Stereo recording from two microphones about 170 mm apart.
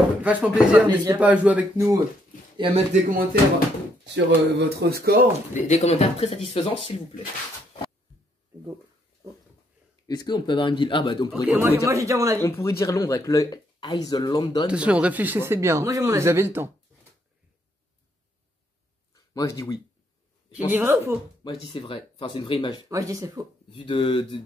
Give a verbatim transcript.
Vachement plaisir, n'hésitez pas à jouer avec nous et à mettre des commentaires sur euh, votre score. Des, des commentaires très satisfaisants, s'il vous plaît. Go. Est-ce qu'on peut avoir une ville? Ah bah on pourrait, okay, on moi, pourrait moi, dire, déjà mon avis. On pourrait dire Londres avec le Eyes London. Attention, réfléchissez bien. Moi, j'ai mon avis. Vous avez le temps. Moi je dis oui. Tu dis vrai ou faux? Moi je dis c'est vrai. Enfin c'est une vraie image. Moi je dis c'est faux. Vu de, de,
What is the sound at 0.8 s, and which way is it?
A man's voice, 20° right (ahead or behind).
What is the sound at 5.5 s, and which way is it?
Speech, 45° left (ahead or behind).